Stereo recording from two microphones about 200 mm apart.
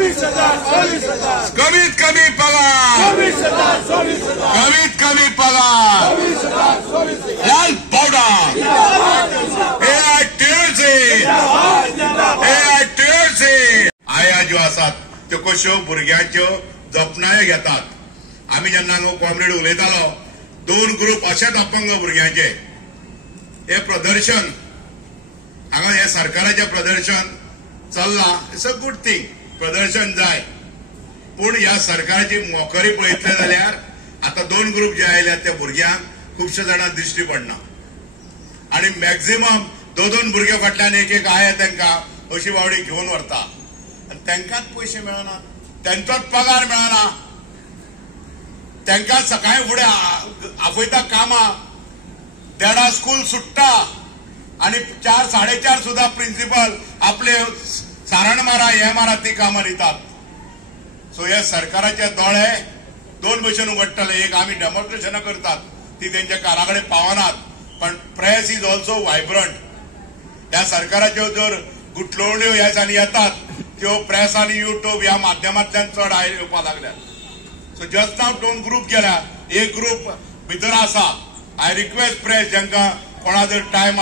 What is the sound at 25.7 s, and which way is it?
A man's voice, 50° left (ahead or behind).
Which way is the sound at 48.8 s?
50° left (ahead or behind).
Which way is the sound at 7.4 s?
35° left (ahead or behind).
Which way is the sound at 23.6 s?
50° left (ahead or behind).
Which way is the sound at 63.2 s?
50° left (ahead or behind).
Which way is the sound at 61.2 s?
50° left (ahead or behind).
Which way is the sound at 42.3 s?
50° left (ahead or behind).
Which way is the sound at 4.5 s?
30° left (ahead or behind).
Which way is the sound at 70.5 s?
45° left (ahead or behind).